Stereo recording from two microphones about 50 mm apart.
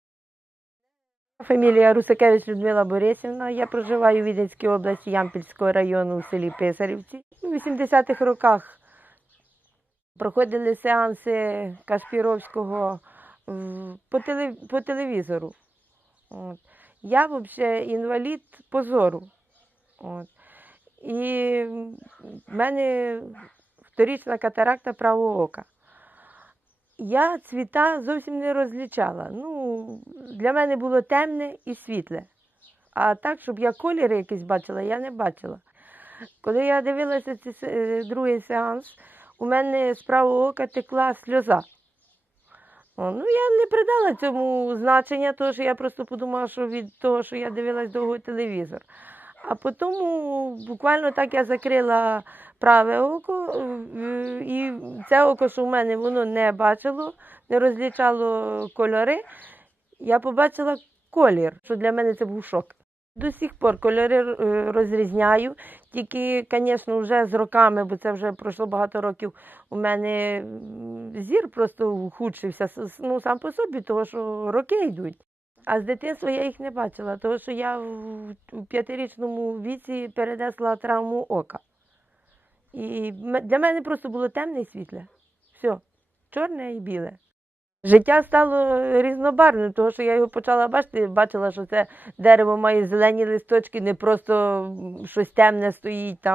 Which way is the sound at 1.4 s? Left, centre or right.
Right.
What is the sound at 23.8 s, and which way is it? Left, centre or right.
Speech, right.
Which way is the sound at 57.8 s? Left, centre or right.
Right.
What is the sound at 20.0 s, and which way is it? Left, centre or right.
Speech, right.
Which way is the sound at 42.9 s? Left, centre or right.
Right.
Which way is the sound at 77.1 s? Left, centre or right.
Right.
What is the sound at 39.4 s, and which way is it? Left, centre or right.
Speech, right.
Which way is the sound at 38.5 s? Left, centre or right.
Right.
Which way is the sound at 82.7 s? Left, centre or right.
Right.